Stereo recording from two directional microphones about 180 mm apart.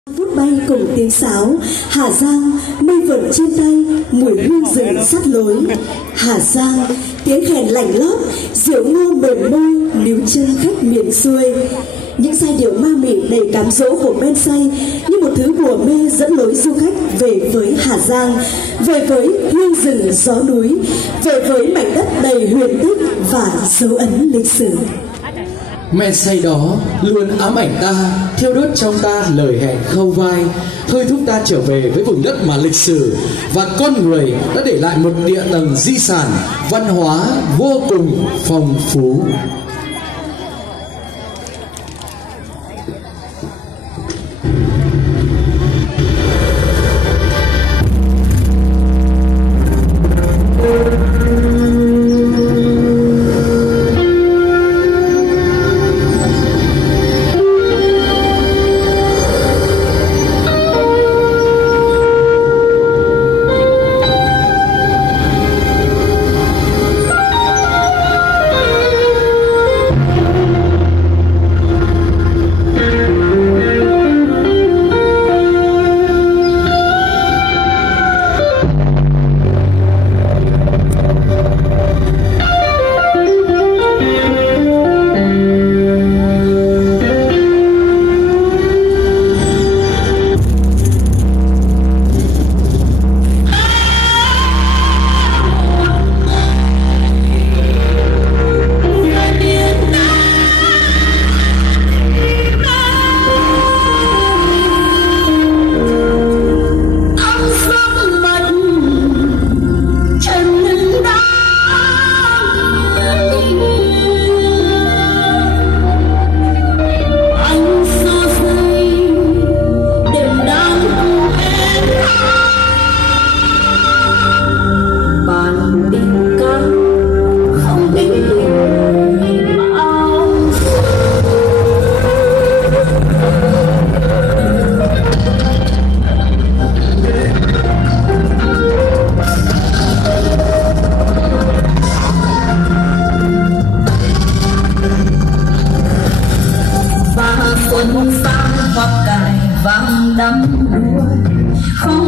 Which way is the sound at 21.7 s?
25° left (ahead or behind).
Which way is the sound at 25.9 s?
30° left (ahead or behind).